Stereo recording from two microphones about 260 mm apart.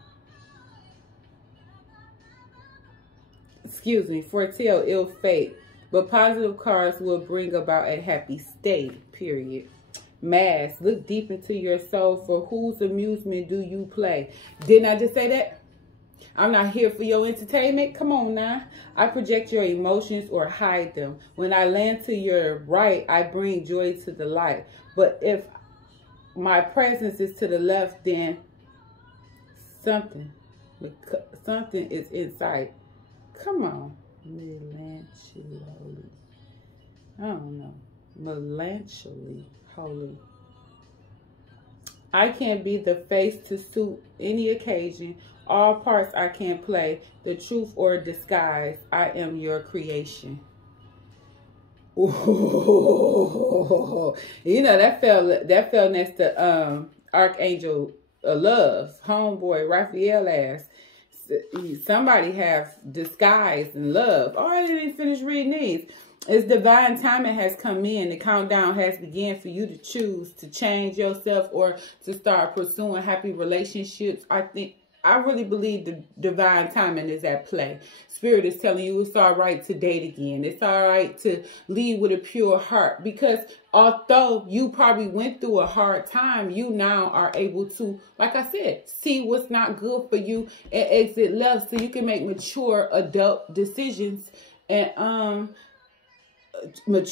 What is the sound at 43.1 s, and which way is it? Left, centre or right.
A woman's voice, right.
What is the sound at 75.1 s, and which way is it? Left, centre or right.
Speech, right.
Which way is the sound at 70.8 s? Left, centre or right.
Right.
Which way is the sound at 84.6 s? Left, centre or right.
Right.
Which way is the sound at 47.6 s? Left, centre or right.
Right.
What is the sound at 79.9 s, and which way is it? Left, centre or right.
Speech, centre.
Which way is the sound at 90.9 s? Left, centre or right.
Right.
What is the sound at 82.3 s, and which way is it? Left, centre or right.
A woman's voice, right.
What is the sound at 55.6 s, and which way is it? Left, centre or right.
A woman's voice, right.